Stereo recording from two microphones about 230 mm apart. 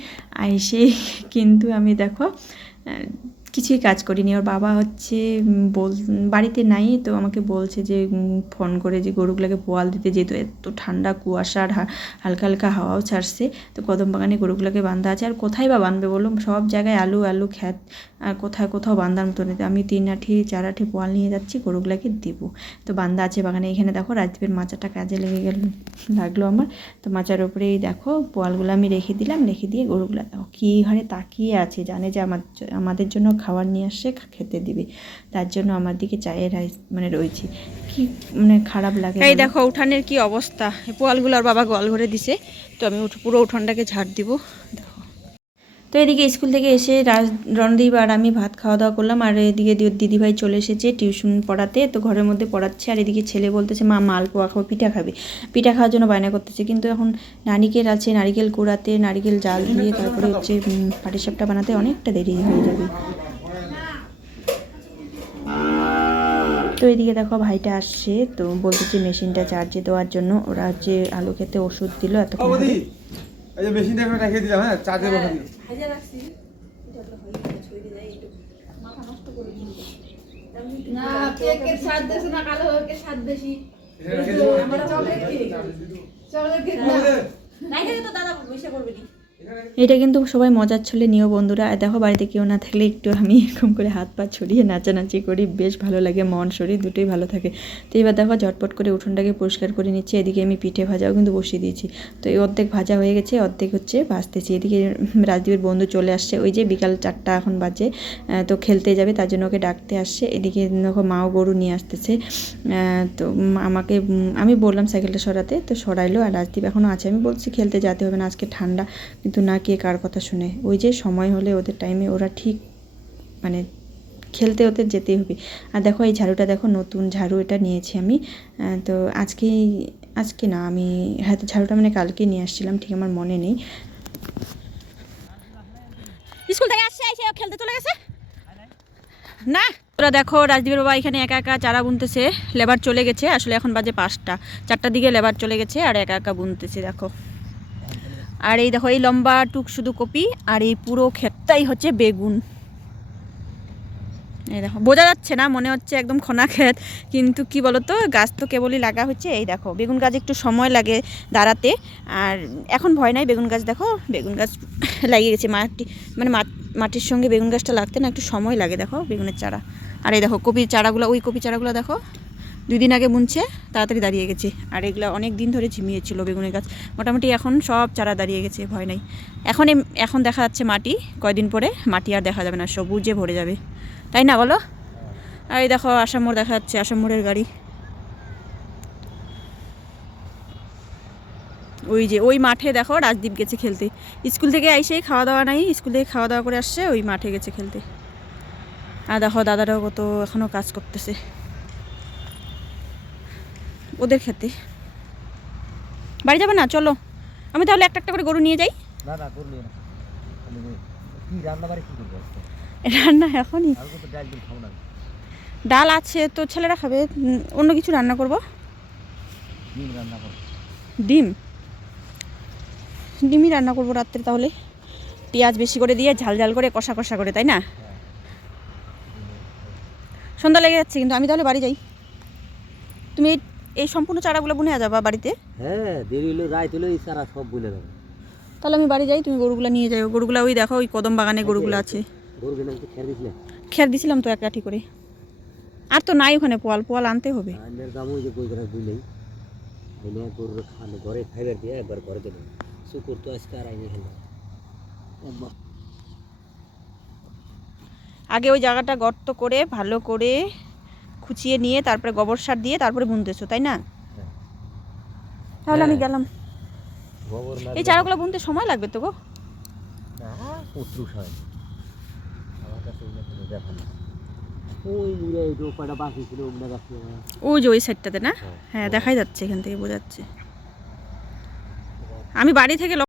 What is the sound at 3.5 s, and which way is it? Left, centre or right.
Speech, centre.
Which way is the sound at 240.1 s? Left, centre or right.
Centre.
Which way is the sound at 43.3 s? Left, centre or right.
Centre.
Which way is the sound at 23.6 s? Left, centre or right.
Centre.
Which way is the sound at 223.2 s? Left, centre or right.
Centre.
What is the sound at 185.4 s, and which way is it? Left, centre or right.
A woman's voice, centre.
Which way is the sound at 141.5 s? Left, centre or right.
Centre.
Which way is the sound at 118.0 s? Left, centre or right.
Centre.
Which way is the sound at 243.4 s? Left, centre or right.
Centre.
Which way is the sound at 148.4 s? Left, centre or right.
Centre.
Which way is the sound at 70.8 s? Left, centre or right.
Centre.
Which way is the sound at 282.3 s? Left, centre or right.
Centre.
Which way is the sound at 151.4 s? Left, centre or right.
Centre.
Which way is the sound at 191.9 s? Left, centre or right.
Centre.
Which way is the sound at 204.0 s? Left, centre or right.
Centre.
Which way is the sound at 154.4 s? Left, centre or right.
Centre.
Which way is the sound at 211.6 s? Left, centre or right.
Right.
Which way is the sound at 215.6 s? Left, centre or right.
Centre.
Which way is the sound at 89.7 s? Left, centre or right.
Centre.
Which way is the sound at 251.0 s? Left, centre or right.
Right.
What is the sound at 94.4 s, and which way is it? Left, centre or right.
Speech, centre.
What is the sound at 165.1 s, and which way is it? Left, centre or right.
A woman's voice, centre.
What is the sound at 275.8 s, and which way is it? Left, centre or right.
Speech, centre.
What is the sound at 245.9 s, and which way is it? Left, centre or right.
A woman's voice, centre.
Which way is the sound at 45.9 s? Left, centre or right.
Centre.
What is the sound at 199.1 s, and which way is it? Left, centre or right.
Speech, centre.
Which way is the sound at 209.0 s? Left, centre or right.
Centre.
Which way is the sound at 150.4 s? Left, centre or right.
Centre.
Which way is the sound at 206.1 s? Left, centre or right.
Centre.